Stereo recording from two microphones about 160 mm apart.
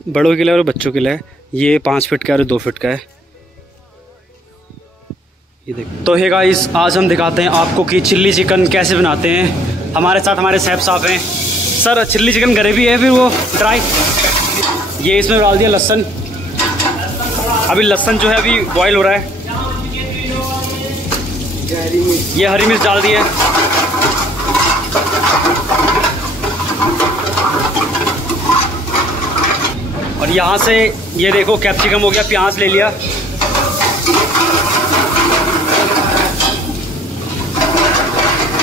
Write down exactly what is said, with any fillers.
बड़ों के लिए और बच्चों के लिए। ये पाँच फीट का और दो फीट का है, ये देखो। तो हे गाइस, आज हम दिखाते हैं आपको कि चिल्ली चिकन कैसे बनाते हैं। हमारे साथ हमारे शेफ साहब हैं। सर, चिल्ली चिकन घरे भी है फिर वो ड्राई? ये इसमें डाल दिया लहसुन। अभी लहसुन जो है अभी बॉयल हो रहा है। ये हरी मिर्च डाल दी है। और यहाँ से ये देखो कैप्सिकम हो गया, प्याज ले लिया।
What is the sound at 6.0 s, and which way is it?
A man's voice, centre (ahead or behind).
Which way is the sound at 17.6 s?
5° left (ahead or behind).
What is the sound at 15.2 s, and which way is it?
A man's voice, 15° right (ahead or behind).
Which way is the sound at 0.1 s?
Centre (ahead or behind).